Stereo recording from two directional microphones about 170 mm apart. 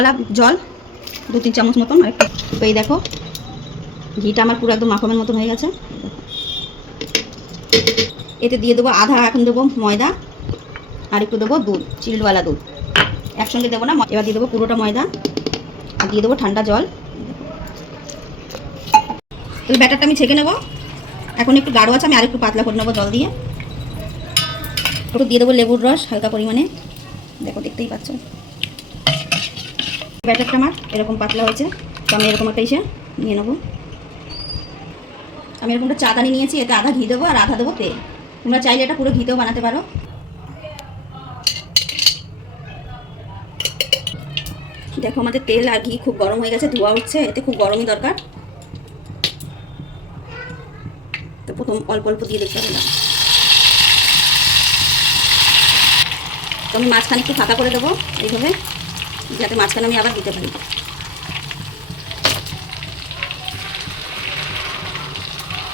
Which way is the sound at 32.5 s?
45° left (ahead or behind).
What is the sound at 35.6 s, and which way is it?
A woman's voice, 55° left (ahead or behind).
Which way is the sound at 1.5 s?
80° left.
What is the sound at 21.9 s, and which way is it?
Speech, 50° left (ahead or behind).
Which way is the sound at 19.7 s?
45° left (ahead or behind).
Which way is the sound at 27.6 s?
25° left (ahead or behind).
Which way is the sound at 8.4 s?
45° left (ahead or behind).